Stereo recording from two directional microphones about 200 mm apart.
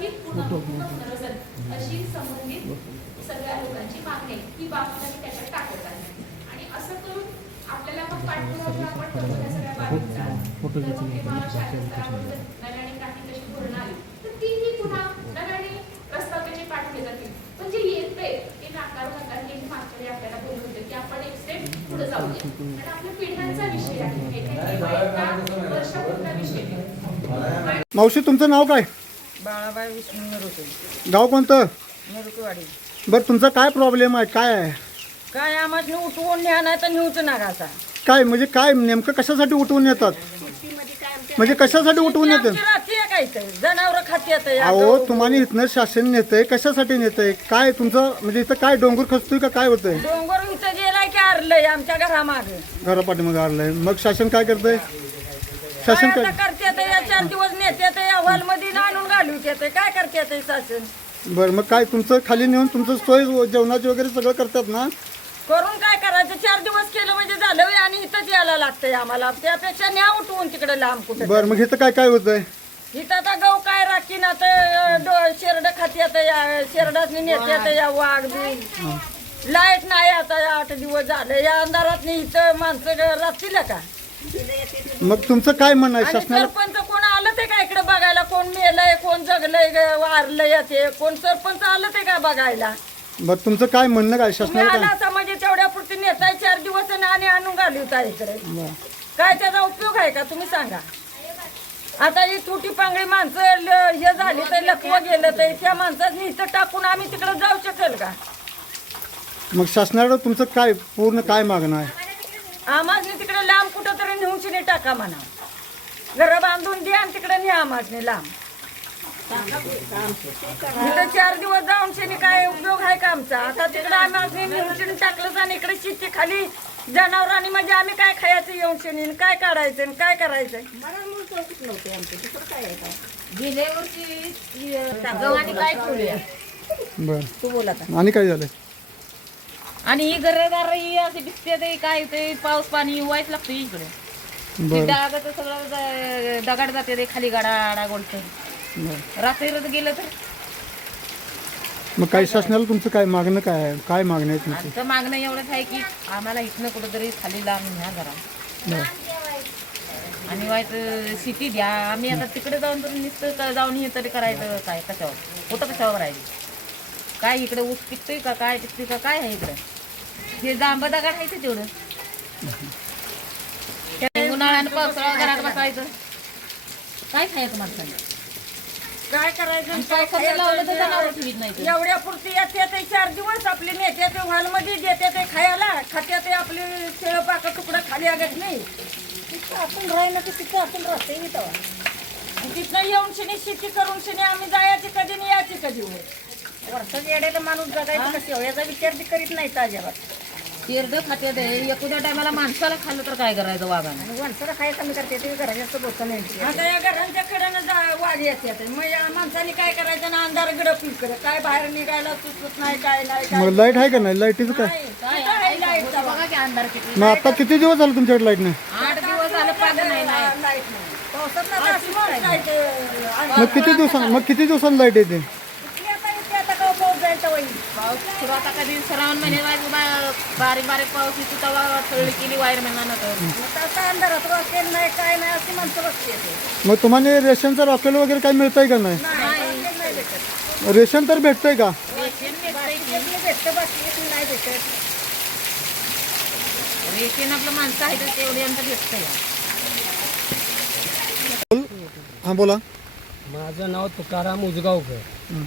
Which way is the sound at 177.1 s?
25° right (ahead or behind).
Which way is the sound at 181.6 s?
15° left (ahead or behind).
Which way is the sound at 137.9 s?
Centre (ahead or behind).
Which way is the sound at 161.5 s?
5° left (ahead or behind).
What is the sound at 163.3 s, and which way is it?
Speech, 5° left (ahead or behind).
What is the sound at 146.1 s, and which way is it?
Speech, 10° left (ahead or behind).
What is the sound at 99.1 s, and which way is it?
Speech, 10° left (ahead or behind).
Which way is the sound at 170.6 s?
10° left (ahead or behind).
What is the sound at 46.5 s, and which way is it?
Speech, 5° left (ahead or behind).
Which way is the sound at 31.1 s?
5° left (ahead or behind).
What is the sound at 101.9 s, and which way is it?
Speech, 5° left (ahead or behind).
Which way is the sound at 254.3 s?
25° left (ahead or behind).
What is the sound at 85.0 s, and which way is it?
Speech, 5° left (ahead or behind).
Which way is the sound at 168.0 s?
10° left (ahead or behind).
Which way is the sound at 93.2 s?
Centre (ahead or behind).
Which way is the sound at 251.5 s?
5° right (ahead or behind).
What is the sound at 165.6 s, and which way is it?
Speech, 10° left (ahead or behind).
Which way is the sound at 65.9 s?
5° left (ahead or behind).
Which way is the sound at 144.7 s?
Centre (ahead or behind).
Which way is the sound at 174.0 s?
Centre (ahead or behind).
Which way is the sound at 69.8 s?
5° left (ahead or behind).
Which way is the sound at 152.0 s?
5° left (ahead or behind).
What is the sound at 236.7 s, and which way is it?
Speech, 5° left (ahead or behind).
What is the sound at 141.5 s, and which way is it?
Speech, 5° right (ahead or behind).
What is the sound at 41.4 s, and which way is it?
Speech, 5° left (ahead or behind).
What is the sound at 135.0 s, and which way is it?
A woman's voice, centre (ahead or behind).